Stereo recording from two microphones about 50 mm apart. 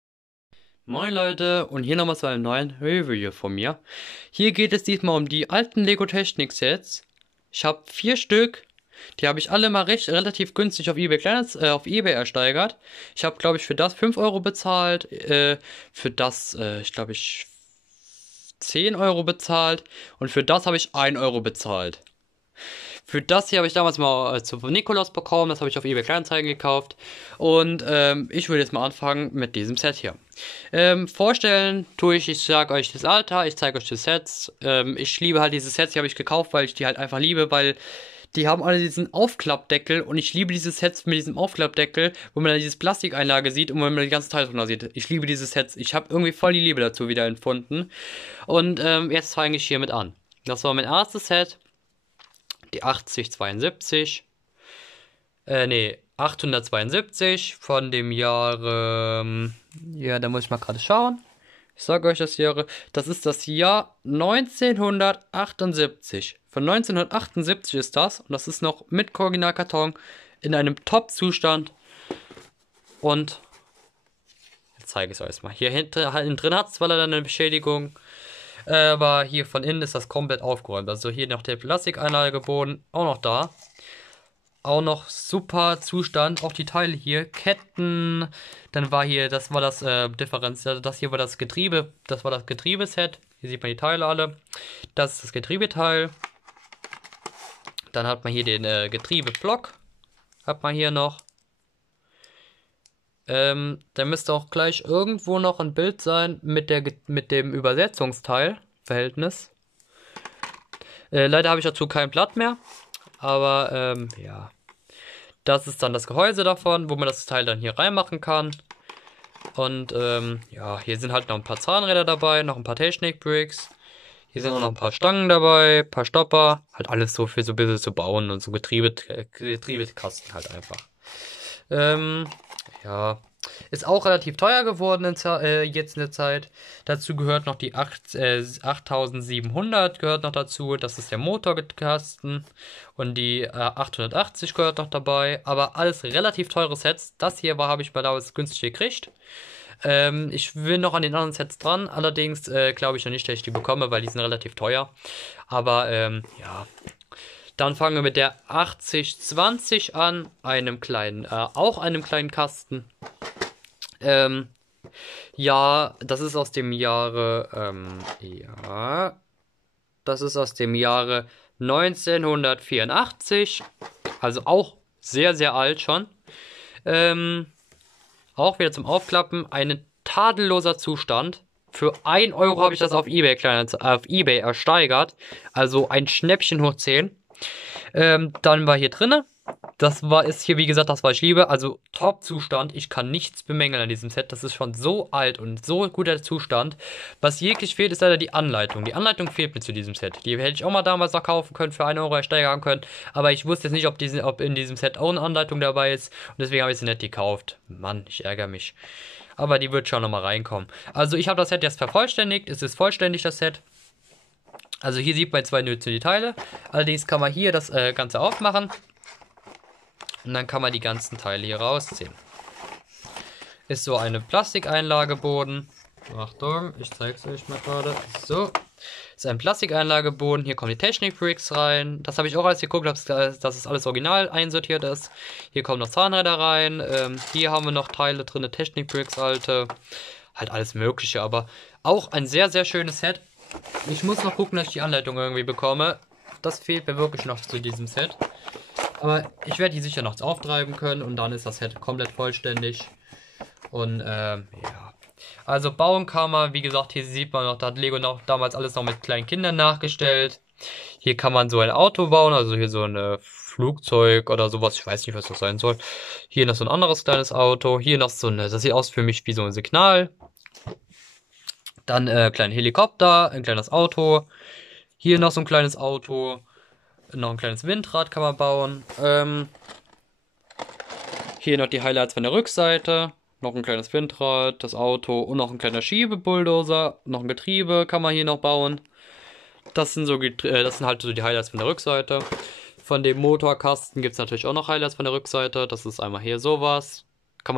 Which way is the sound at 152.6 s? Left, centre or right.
Right.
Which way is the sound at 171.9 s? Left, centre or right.
Right.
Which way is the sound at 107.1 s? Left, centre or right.
Right.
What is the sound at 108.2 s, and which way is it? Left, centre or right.
Speech, right.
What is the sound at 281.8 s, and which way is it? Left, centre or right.
Speech, centre.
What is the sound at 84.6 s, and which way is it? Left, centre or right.
Speech, right.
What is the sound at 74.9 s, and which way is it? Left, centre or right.
Speech, right.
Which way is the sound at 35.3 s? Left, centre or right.
Right.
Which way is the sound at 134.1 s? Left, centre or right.
Right.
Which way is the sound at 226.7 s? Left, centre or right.
Left.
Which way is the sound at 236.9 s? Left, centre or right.
Centre.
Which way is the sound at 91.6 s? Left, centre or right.
Right.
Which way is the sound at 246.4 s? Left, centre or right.
Right.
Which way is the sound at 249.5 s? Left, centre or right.
Right.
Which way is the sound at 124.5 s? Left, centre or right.
Centre.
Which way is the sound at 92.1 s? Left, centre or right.
Centre.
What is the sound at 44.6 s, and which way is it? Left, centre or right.
Speech, right.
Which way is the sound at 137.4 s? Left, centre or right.
Centre.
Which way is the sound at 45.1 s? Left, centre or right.
Right.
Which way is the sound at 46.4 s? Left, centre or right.
Right.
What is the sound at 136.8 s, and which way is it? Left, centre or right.
Speech, right.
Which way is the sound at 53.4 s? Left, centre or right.
Centre.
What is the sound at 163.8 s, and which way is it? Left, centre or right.
Speech, right.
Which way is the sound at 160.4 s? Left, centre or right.
Right.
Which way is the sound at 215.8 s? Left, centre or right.
Right.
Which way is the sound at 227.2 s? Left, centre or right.
Left.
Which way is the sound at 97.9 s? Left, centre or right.
Centre.